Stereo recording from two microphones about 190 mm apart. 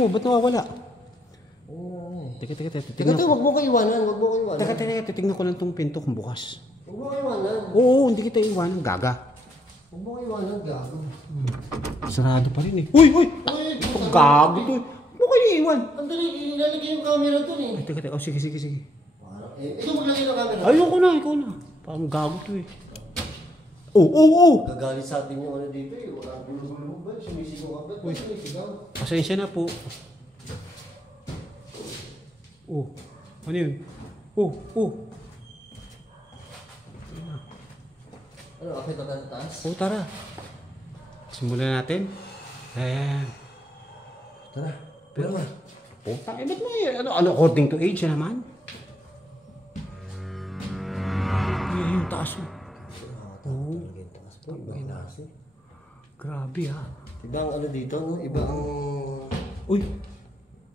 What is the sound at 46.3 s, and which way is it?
A woman's voice, 10° left (ahead or behind).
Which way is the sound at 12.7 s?
30° left (ahead or behind).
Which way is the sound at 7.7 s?
25° left (ahead or behind).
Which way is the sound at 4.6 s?
15° left (ahead or behind).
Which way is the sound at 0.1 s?
25° left (ahead or behind).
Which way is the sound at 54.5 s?
5° left (ahead or behind).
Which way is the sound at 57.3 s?
40° left (ahead or behind).